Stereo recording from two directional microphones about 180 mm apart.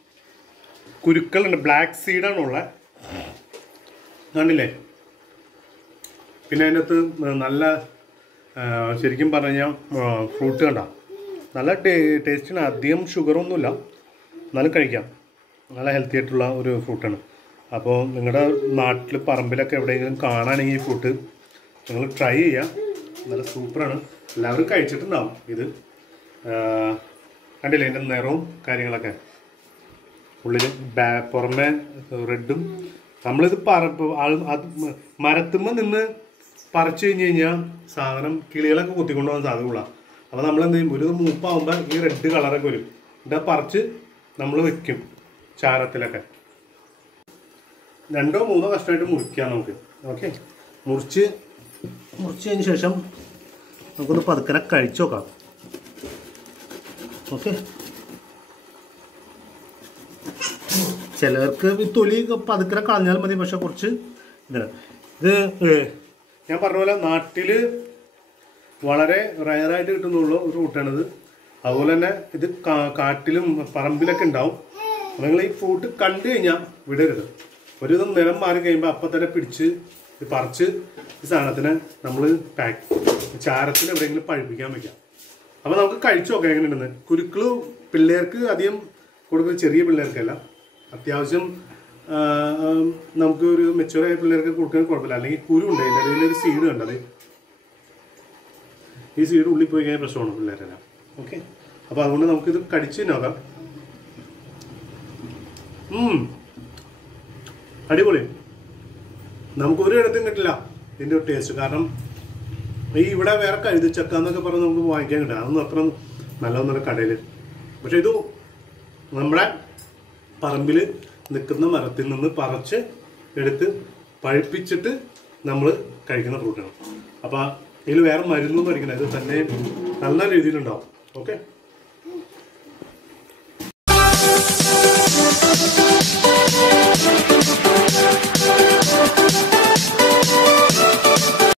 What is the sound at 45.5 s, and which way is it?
Speech, 25° right (ahead or behind).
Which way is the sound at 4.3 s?
Centre (ahead or behind).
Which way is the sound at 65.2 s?
30° right (ahead or behind).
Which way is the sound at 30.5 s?
5° left (ahead or behind).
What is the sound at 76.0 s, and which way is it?
Speech, 10° left (ahead or behind).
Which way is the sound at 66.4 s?
10° right (ahead or behind).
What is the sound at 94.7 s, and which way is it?
A man's voice, 5° left (ahead or behind).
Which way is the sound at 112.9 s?
Centre (ahead or behind).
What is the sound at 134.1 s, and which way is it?
Music, centre (ahead or behind).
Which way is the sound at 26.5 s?
5° right (ahead or behind).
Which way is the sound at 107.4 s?
5° right (ahead or behind).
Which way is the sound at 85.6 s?
5° right (ahead or behind).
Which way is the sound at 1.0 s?
5° right (ahead or behind).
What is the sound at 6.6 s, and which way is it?
Speech, 10° right (ahead or behind).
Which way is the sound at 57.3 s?
25° right (ahead or behind).